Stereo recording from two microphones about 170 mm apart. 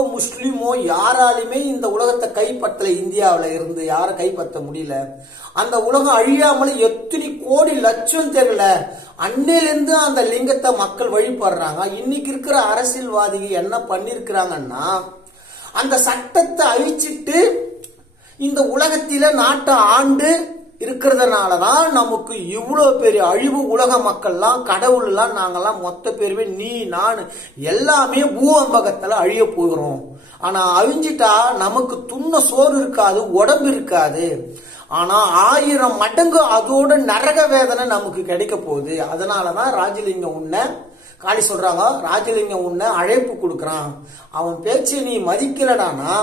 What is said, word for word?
முஸ்லிமோ யாராலுமே இந்த உலகத்தை கைப்பற்றல. இந்தியாவில இருந்து யாரும் கைப்பற்ற முடியல. அந்த உலகம் அழியாமல் எத்தனை கோடி லட்சம் தெரியல. அன்னையிலிருந்து அந்த லிங்கத்தை மக்கள் வழிபடுறாங்க. இன்னைக்கு இருக்கிற அரசியல்வாதிகள் என்ன பண்ணிருக்கிறாங்கன்னா, அந்த சட்டத்தை அழிச்சிட்டு இந்த உலகத்தில நாட்டை ஆண்டு இருக்கிறதுனாலதான் நமக்கு இவ்வளவு பெரிய அழிவு. உலக மக்கள்லாம் கடவுள் எல்லாம் நாங்கெல்லாம் மொத்த பேருமே நீ நான் எல்லாமே பூவம்பகத்துல அழிய போகிறோம். ஆனா அழிஞ்சிட்டா நமக்கு துண்ண சோறு இருக்காது, உடம்பு இருக்காது. ஆனா ஆயிரம் மடங்கு அதோட நரக வேதனை நமக்கு கிடைக்க போகுது. அதனாலதான் ராஜலிங்கம் உன்னை காளி சொல்றாங்க, ராஜலிங்கம் உன்னை அழைப்பு கொடுக்கறான். அவன் பேச்சு நீ மதிக்கலடானா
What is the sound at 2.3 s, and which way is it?
Speech, 20° right (ahead or behind).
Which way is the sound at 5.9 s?
20° right (ahead or behind).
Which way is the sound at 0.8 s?
25° right (ahead or behind).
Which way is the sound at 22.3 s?
10° right (ahead or behind).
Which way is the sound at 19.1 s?
20° right (ahead or behind).